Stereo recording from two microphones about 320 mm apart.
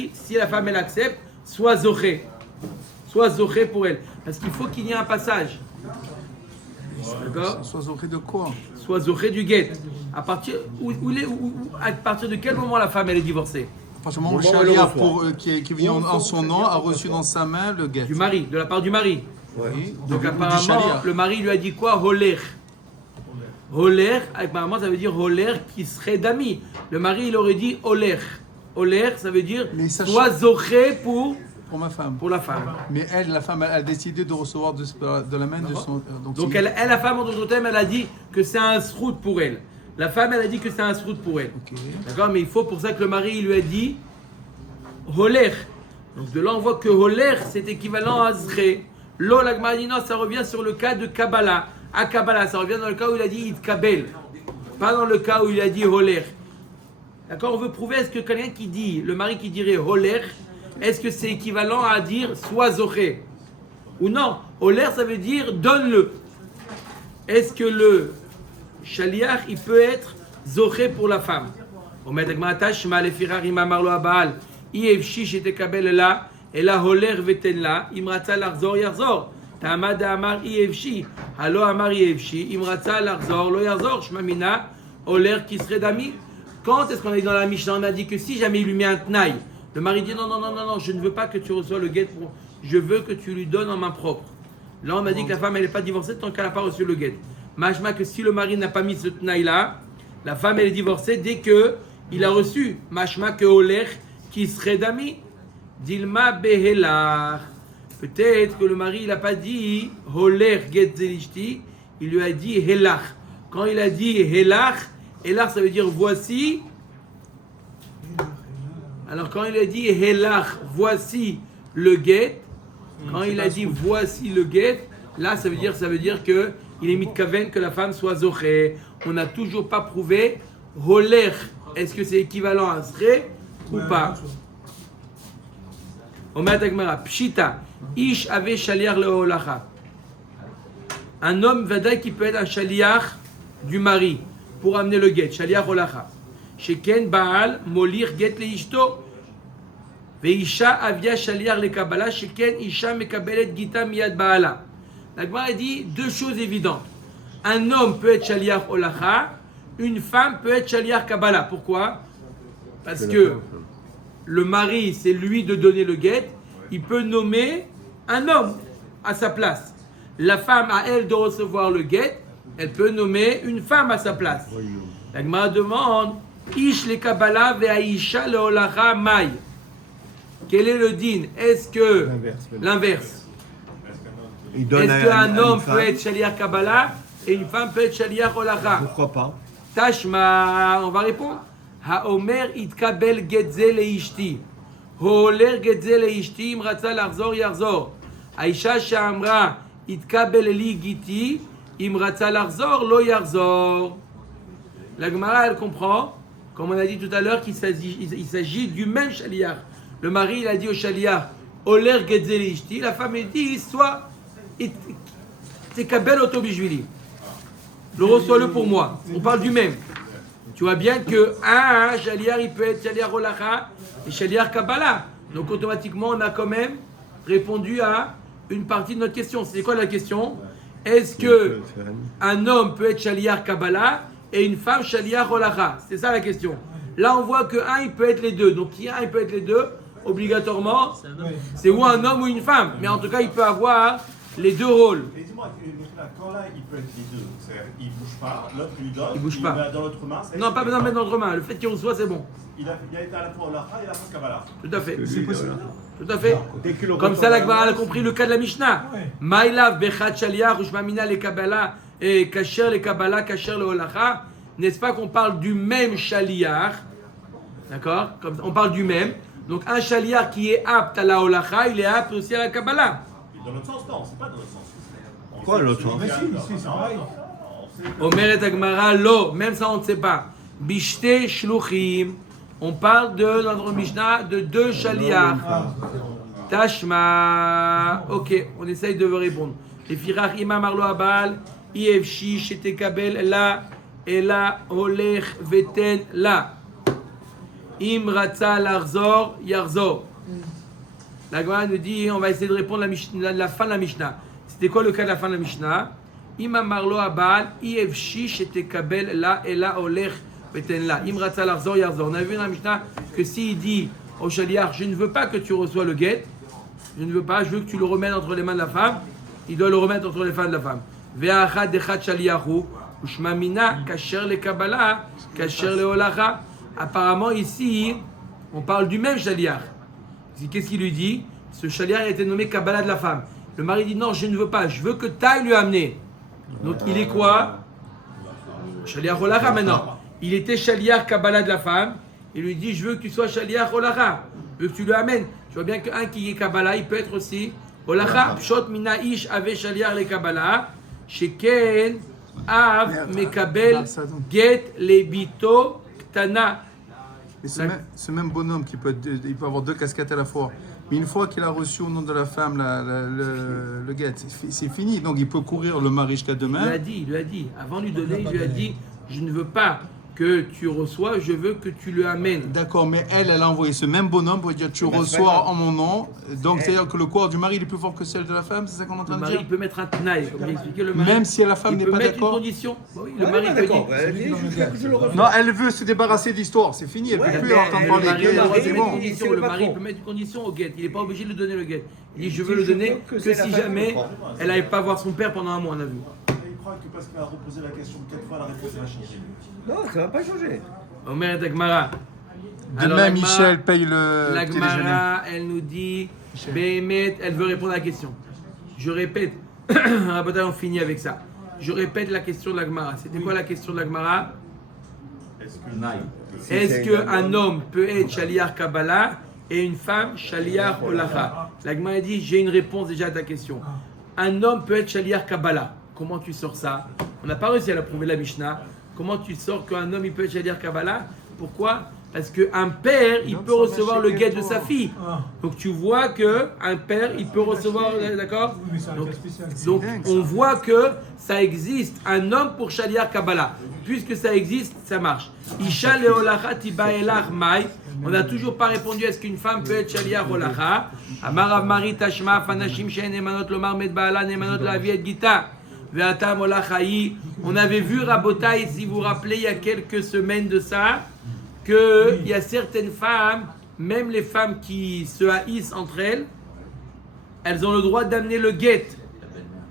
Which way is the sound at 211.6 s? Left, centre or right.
Centre.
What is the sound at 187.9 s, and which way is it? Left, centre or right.
A man's voice, centre.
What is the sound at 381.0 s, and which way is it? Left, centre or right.
A man's voice, centre.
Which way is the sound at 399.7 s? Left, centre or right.
Right.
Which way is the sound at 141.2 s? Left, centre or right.
Centre.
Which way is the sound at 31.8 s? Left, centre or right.
Centre.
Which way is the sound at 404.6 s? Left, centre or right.
Centre.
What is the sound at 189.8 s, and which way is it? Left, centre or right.
A man's voice, centre.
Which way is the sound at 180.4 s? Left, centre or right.
Centre.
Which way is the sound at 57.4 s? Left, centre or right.
Centre.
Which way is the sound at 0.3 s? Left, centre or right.
Centre.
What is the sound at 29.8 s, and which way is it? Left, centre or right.
Speech, centre.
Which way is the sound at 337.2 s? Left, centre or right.
Centre.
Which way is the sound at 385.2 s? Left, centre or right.
Centre.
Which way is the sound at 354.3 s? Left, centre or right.
Centre.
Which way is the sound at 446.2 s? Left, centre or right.
Centre.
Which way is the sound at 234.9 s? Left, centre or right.
Centre.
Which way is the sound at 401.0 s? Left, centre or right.
Centre.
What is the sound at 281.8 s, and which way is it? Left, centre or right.
Speech, centre.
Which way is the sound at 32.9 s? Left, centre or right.
Centre.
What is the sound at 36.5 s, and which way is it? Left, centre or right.
A man's voice, centre.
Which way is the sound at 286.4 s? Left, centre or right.
Centre.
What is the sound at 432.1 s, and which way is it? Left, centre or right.
Speech, centre.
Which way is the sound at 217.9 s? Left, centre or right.
Centre.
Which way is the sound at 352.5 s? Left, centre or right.
Centre.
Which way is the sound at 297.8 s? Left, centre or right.
Centre.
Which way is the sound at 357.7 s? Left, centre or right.
Centre.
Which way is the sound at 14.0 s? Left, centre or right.
Centre.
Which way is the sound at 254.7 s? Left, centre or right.
Centre.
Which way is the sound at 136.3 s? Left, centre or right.
Centre.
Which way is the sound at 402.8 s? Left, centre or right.
Centre.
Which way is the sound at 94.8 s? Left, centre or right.
Centre.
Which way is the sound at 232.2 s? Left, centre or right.
Centre.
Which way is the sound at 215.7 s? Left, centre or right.
Centre.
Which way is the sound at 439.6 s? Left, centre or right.
Centre.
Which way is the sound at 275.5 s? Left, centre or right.
Right.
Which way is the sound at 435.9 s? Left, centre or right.
Centre.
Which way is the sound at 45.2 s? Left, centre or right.
Centre.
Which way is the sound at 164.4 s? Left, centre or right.
Centre.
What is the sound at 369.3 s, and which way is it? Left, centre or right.
A man's voice, centre.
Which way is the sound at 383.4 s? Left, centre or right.
Right.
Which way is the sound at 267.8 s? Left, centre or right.
Centre.